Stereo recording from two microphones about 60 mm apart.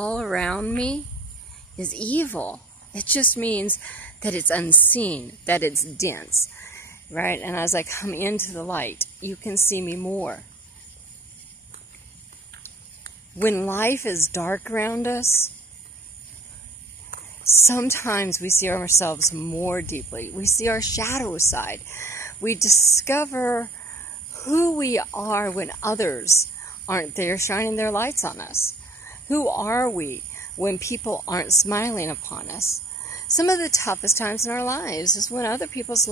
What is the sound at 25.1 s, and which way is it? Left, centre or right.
Speech, left.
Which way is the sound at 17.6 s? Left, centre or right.
Left.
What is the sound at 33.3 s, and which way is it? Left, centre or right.
Speech, left.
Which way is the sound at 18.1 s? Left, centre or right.
Left.